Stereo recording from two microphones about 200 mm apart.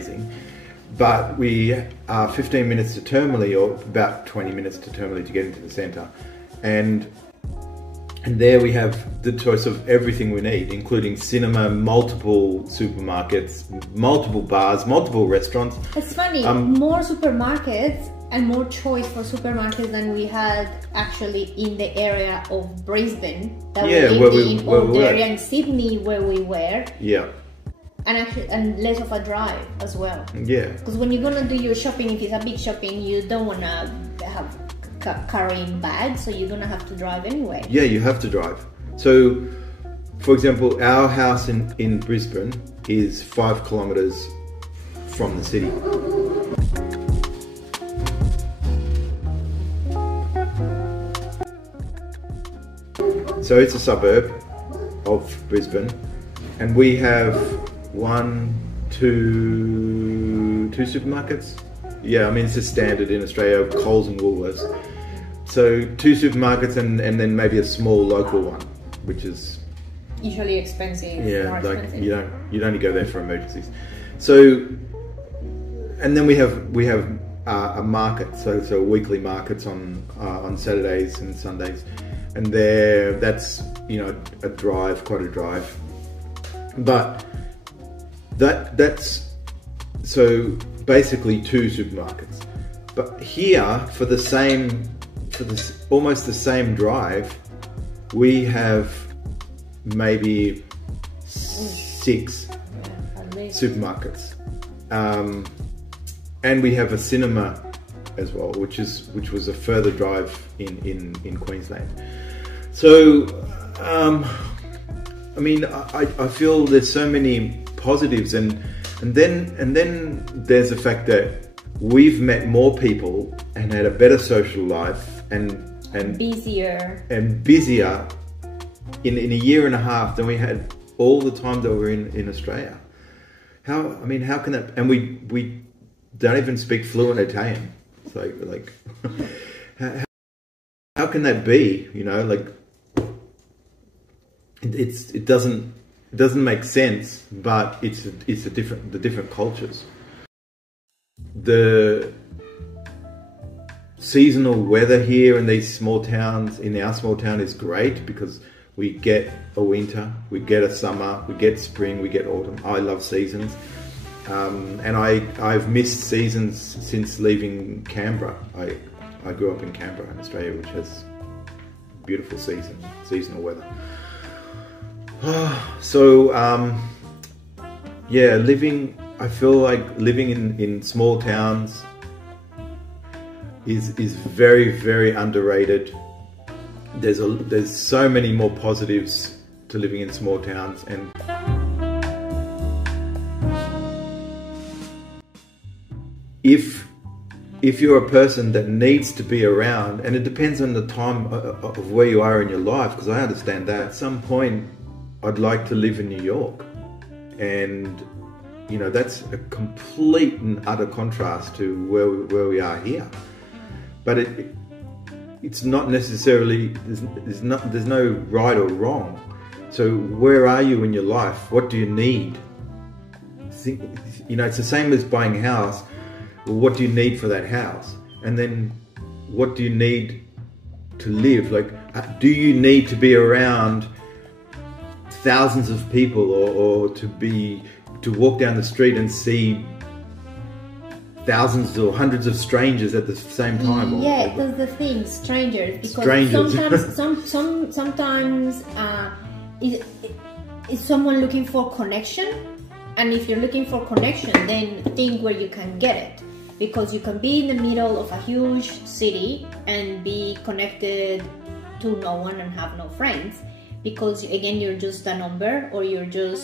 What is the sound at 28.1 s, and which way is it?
A woman's voice, 20° right (ahead or behind).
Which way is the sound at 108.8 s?
10° left (ahead or behind).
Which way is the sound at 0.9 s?
5° left (ahead or behind).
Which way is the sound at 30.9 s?
15° right (ahead or behind).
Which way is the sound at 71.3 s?
10° left (ahead or behind).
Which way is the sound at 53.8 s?
10° left (ahead or behind).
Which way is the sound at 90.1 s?
Centre (ahead or behind).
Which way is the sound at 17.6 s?
15° right (ahead or behind).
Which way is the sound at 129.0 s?
10° left (ahead or behind).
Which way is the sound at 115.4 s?
5° left (ahead or behind).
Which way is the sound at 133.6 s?
10° left (ahead or behind).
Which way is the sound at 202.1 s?
10° left (ahead or behind).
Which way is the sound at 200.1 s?
10° left (ahead or behind).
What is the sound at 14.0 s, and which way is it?
Speech, 10° left (ahead or behind).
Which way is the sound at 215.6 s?
10° left (ahead or behind).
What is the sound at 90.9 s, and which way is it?
Speech, 10° left (ahead or behind).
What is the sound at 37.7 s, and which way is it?
Speech, 10° left (ahead or behind).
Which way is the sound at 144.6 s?
10° left (ahead or behind).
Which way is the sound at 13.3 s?
Centre (ahead or behind).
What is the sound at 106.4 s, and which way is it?
Speech, 10° left (ahead or behind).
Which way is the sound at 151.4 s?
10° left (ahead or behind).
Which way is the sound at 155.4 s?
10° left (ahead or behind).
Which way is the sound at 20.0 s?
15° right (ahead or behind).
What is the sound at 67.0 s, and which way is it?
A man's voice, 10° left (ahead or behind).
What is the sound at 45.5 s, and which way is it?
Speech, 5° left (ahead or behind).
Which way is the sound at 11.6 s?
10° left (ahead or behind).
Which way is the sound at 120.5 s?
10° left (ahead or behind).